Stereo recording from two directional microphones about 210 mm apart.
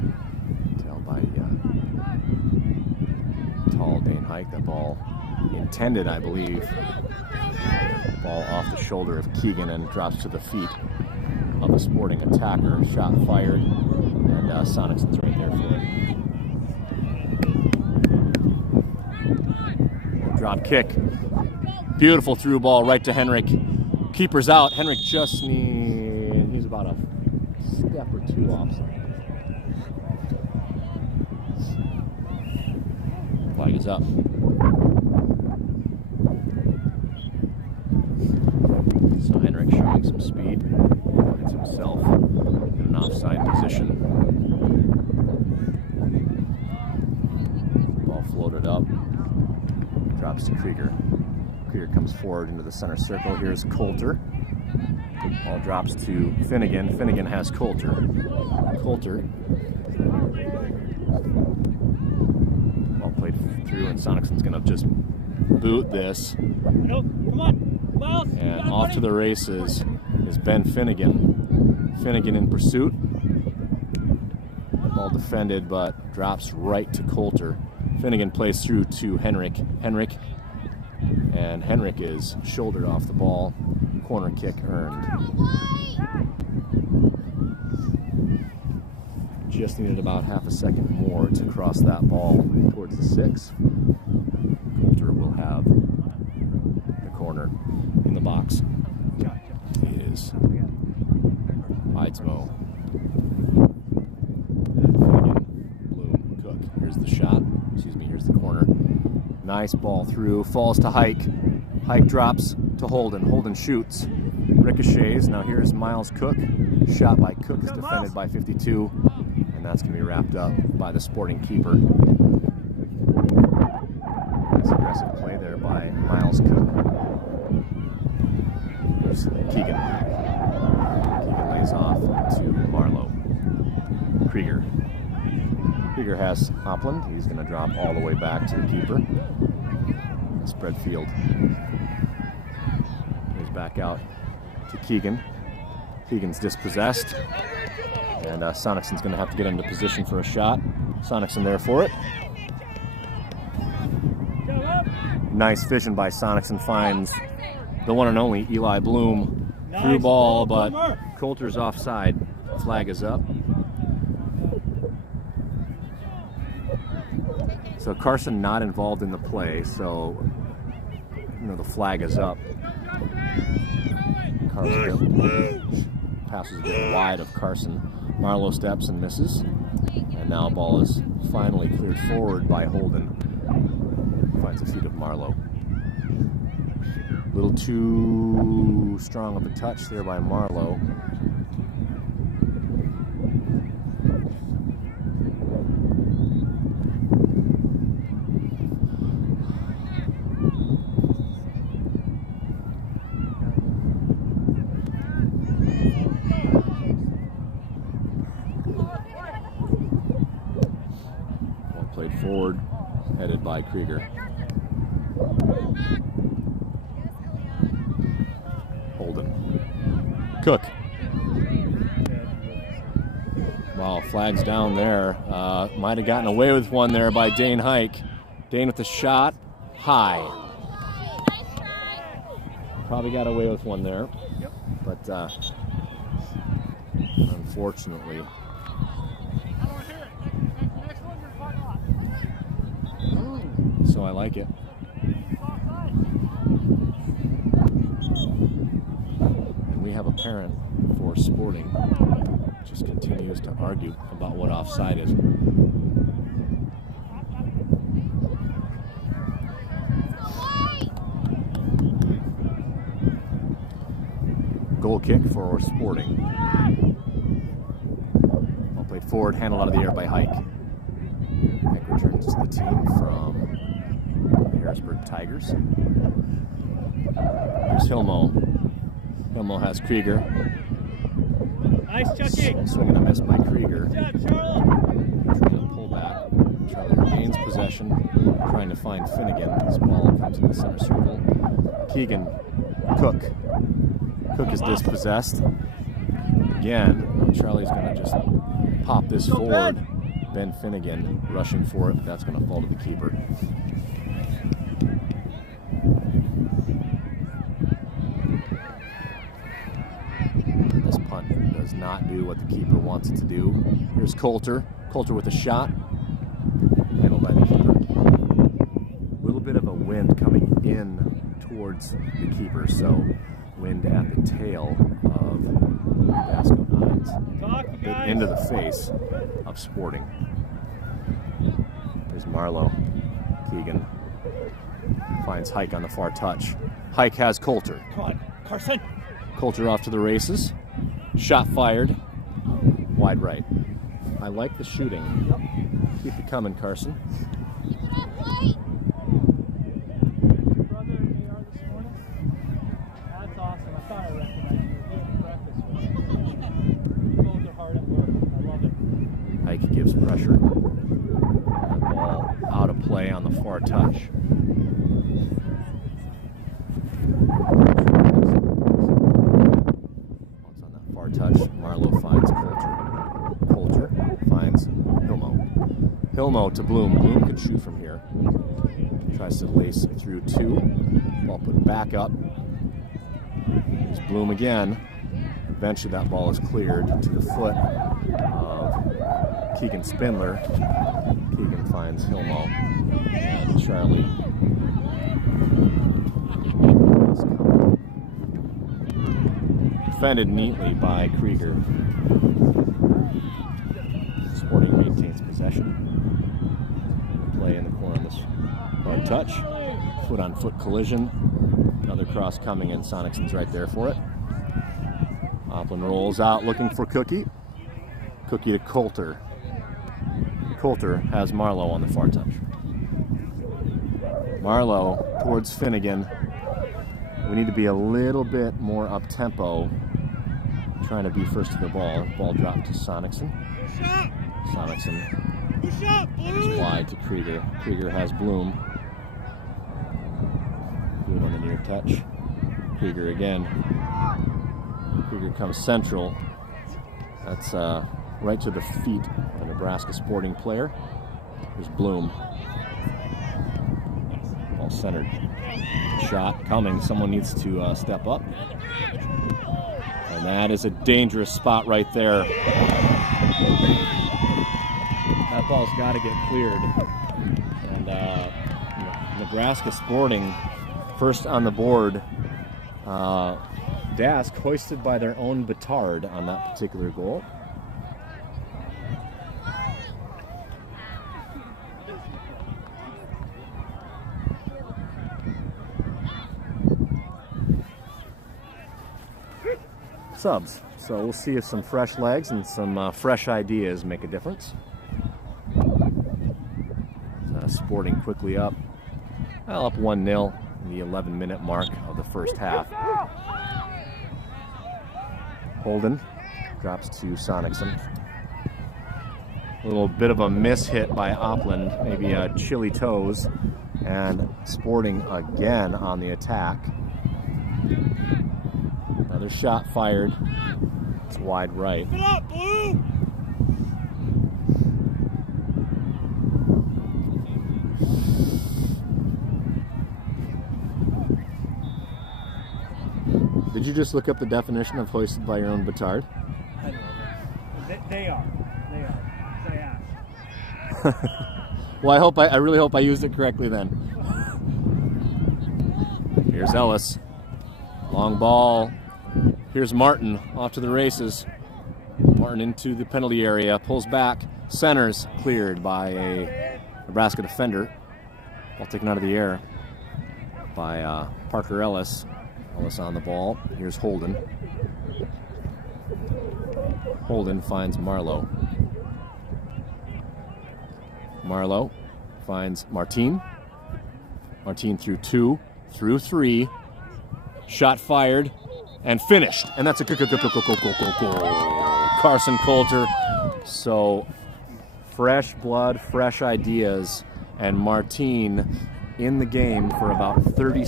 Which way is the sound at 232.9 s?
25° left (ahead or behind).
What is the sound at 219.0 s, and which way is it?
Music, 15° left (ahead or behind).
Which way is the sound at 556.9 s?
20° left (ahead or behind).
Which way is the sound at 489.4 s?
65° left (ahead or behind).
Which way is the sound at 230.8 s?
25° right (ahead or behind).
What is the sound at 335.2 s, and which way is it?
Speech, 15° left (ahead or behind).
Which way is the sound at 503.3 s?
20° left (ahead or behind).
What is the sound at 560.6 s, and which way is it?
Speech, 15° left (ahead or behind).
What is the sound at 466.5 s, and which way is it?
Run, 30° left (ahead or behind).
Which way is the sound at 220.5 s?
25° left (ahead or behind).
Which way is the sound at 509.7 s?
5° right (ahead or behind).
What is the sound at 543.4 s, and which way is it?
Speech, 25° right (ahead or behind).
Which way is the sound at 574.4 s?
20° left (ahead or behind).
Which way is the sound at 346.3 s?
20° left (ahead or behind).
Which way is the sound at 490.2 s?
10° right (ahead or behind).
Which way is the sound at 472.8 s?
20° right (ahead or behind).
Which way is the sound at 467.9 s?
30° right (ahead or behind).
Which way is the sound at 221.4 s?
50° right (ahead or behind).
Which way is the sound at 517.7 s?
60° left (ahead or behind).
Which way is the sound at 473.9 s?
40° right (ahead or behind).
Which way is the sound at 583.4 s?
20° left (ahead or behind).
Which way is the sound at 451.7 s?
25° right (ahead or behind).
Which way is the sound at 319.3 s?
10° left (ahead or behind).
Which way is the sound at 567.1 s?
20° left (ahead or behind).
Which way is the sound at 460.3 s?
30° right (ahead or behind).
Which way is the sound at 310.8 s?
20° left (ahead or behind).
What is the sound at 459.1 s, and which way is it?
Run, 35° left (ahead or behind).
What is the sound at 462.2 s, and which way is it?
Vehicle, 35° left (ahead or behind).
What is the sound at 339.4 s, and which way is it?
Speech, 20° left (ahead or behind).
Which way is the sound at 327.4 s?
35° right (ahead or behind).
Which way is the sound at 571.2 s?
20° left (ahead or behind).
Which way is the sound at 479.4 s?
55° right (ahead or behind).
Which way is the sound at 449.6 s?
25° right (ahead or behind).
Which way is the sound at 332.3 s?
15° right (ahead or behind).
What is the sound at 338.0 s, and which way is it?
Speech, 30° right (ahead or behind).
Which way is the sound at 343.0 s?
20° left (ahead or behind).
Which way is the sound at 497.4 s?
15° left (ahead or behind).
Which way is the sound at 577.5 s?
30° left (ahead or behind).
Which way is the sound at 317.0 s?
20° left (ahead or behind).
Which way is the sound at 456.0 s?
30° right (ahead or behind).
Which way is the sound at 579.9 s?
25° right (ahead or behind).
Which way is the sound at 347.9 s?
20° right (ahead or behind).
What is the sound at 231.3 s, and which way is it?
Basketball bounce, 20° right (ahead or behind).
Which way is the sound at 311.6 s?
15° left (ahead or behind).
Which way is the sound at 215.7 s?
60° left (ahead or behind).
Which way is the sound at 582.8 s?
25° right (ahead or behind).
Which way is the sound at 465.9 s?
35° left (ahead or behind).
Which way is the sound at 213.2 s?
25° right (ahead or behind).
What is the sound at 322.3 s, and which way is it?
Speech, 10° left (ahead or behind).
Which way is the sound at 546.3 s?
5° left (ahead or behind).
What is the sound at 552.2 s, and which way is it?
Speech, 25° left (ahead or behind).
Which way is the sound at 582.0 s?
25° left (ahead or behind).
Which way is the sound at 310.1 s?
45° left (ahead or behind).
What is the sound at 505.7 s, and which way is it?
Speech, 15° right (ahead or behind).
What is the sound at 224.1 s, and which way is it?
Speech, 25° left (ahead or behind).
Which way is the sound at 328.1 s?
15° left (ahead or behind).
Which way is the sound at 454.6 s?
30° right (ahead or behind).